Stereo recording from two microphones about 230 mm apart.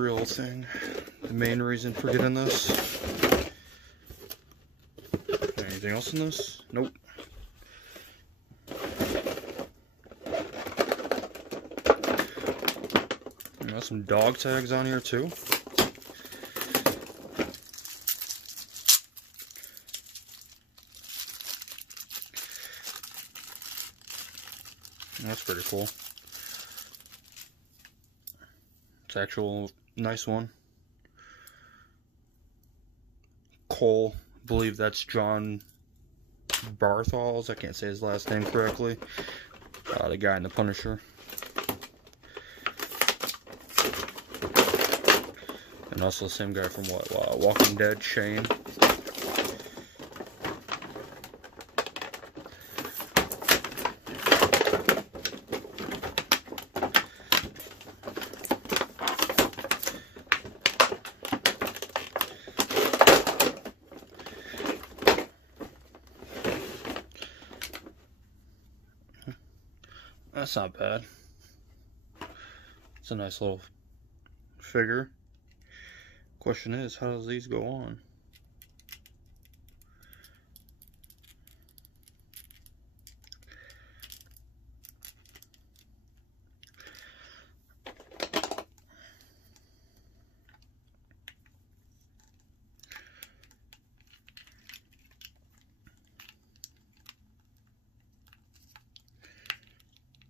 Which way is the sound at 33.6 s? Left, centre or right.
Right.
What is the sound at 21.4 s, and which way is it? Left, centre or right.
Crumpling, centre.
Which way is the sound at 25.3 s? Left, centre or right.
Right.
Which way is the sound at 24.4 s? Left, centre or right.
Centre.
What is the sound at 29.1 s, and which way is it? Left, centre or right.
Speech, right.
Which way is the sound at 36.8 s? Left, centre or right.
Right.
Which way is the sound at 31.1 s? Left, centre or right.
Right.